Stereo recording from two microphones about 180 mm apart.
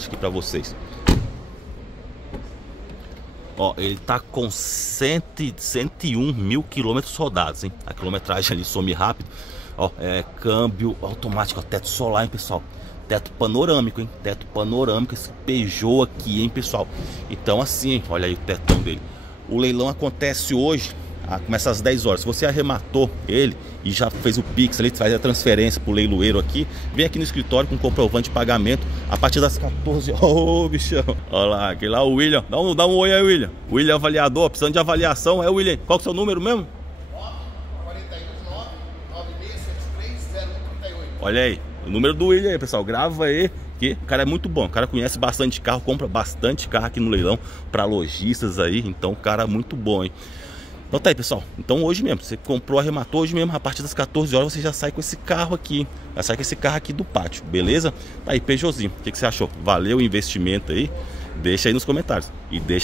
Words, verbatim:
aqui pra vocês. Ó, ele tá com cento e um mil quilômetros rodados, hein? A quilometragem ali some rápido. Ó, é câmbio automático, ó, teto solar, hein, pessoal? Teto panorâmico, hein? Teto panorâmico, esse Peugeot aqui, hein, pessoal? Então assim, hein? Olha aí o tetão dele. O leilão acontece hoje, ah, começa às dez horas. Se você arrematou ele e já fez o Pix ali, faz a transferência pro leiloeiro aqui, vem aqui no escritório com comprovante de pagamento a partir das quatorze horas. Ô, oh, bichão. Olha lá, aquele lá, o William. Dá um, dá um oi aí, William. William avaliador, precisando de avaliação. É, William, qual que é o seu número mesmo? Olha aí, o número do William aí, pessoal. Grava aí, que o cara é muito bom. O cara conhece bastante carro, compra bastante carro aqui no leilão para lojistas aí. Então o cara é muito bom, hein? Então tá aí, pessoal. Então hoje mesmo, você comprou, arrematou hoje mesmo, a partir das quatorze horas você já sai com esse carro aqui. Já sai com esse carro aqui do pátio, beleza? Tá aí, Peugeotzinho. O que, que você achou? Valeu o investimento aí? Deixa aí nos comentários. E deixa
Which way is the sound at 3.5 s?
20° right (ahead or behind).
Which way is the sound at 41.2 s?
Centre (ahead or behind).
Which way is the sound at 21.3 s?
Centre (ahead or behind).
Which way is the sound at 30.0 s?
25° right (ahead or behind).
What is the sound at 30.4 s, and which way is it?
Speech, 10° right (ahead or behind).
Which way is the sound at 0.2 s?
5° left (ahead or behind).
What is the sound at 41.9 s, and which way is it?
Speech, centre (ahead or behind).